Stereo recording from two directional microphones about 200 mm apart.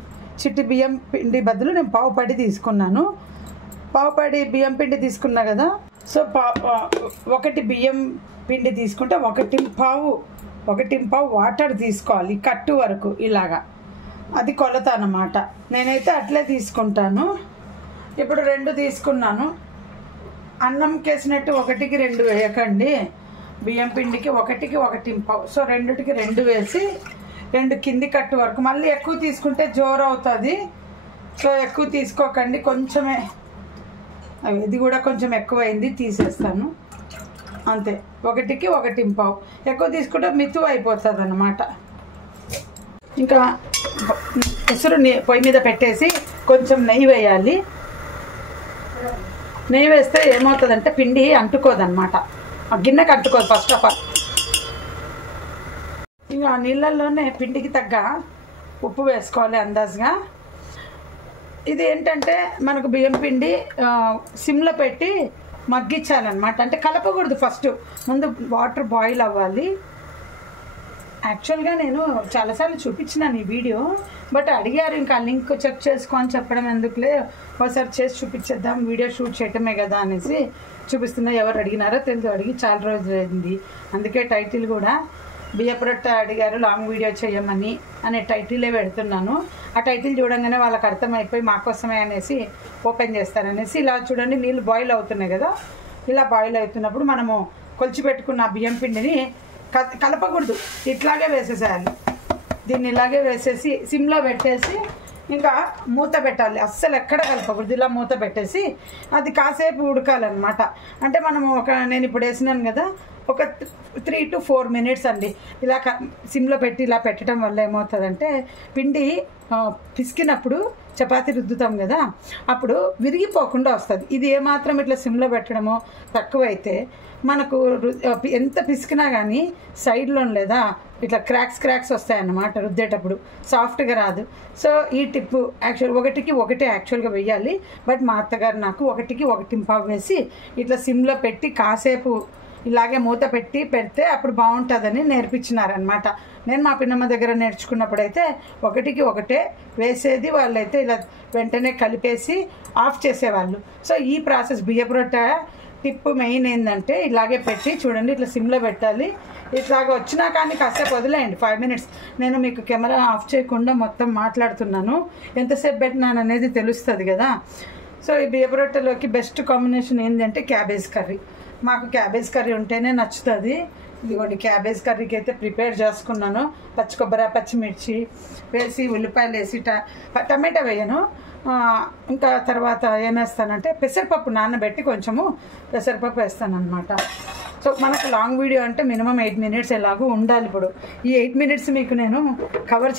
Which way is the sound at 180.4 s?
30° left (ahead or behind).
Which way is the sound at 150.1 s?
40° left (ahead or behind).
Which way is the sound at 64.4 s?
35° left (ahead or behind).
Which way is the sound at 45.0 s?
35° left (ahead or behind).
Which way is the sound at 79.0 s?
35° left (ahead or behind).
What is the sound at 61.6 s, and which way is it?
Speech, 30° left (ahead or behind).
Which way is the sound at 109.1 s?
35° left (ahead or behind).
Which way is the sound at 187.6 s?
30° left (ahead or behind).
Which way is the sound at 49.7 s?
30° left (ahead or behind).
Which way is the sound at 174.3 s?
40° left (ahead or behind).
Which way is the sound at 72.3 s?
35° left (ahead or behind).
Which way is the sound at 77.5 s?
40° left (ahead or behind).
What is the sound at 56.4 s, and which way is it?
A woman's voice, 35° left (ahead or behind).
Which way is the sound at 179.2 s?
45° left (ahead or behind).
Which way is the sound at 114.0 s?
35° left (ahead or behind).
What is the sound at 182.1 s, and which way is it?
A woman's voice, 30° left (ahead or behind).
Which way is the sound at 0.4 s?
40° right (ahead or behind).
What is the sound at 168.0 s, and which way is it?
A woman's voice, 35° left (ahead or behind).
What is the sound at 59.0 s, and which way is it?
A woman's voice, 25° left (ahead or behind).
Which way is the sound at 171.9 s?
35° left (ahead or behind).